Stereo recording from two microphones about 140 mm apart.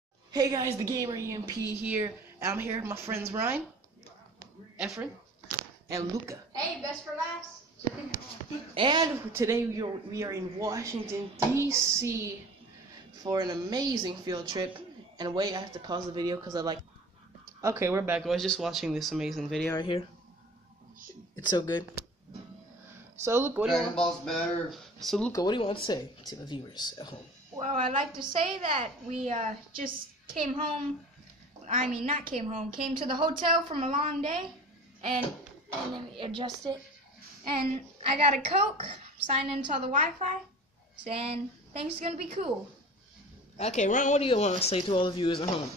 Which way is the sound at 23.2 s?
20° right (ahead or behind).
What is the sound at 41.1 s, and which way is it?
A woman's voice, 45° right (ahead or behind).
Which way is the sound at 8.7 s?
30° right (ahead or behind).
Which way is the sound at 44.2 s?
50° left (ahead or behind).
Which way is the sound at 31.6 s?
75° right (ahead or behind).